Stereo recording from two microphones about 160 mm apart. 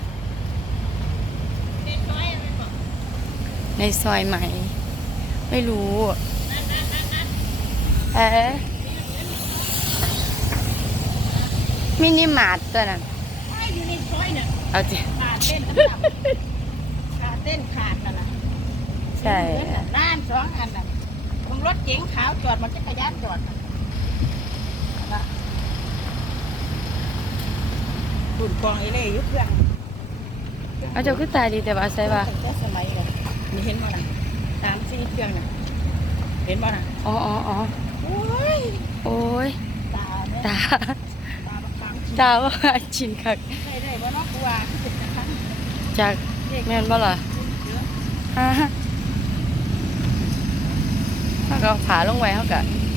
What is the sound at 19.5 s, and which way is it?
Speech, 35° left (ahead or behind).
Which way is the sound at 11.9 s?
20° right (ahead or behind).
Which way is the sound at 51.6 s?
10° right (ahead or behind).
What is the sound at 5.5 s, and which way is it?
A woman's voice, 10° right (ahead or behind).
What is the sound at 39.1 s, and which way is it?
Speech, 5° left (ahead or behind).